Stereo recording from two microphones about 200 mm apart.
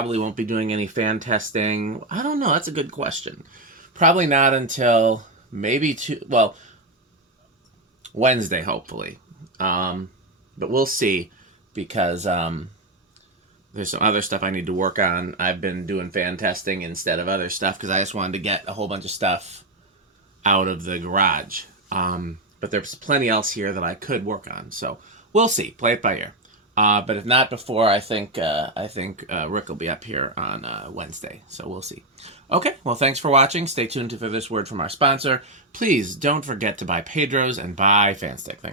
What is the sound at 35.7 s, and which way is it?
Speech, 40° right (ahead or behind).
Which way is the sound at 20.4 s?
40° right (ahead or behind).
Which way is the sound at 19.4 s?
35° right (ahead or behind).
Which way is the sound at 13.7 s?
40° right (ahead or behind).